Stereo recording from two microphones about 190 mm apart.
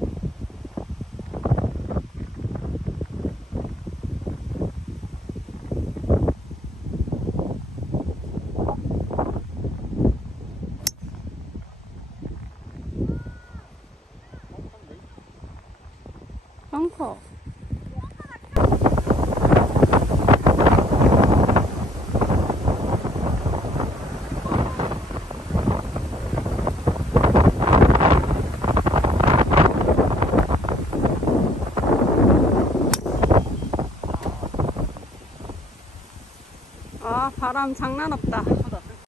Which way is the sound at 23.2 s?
25° right (ahead or behind).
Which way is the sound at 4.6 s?
35° right (ahead or behind).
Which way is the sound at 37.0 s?
10° left (ahead or behind).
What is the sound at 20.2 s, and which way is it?
Wind noise, 30° right (ahead or behind).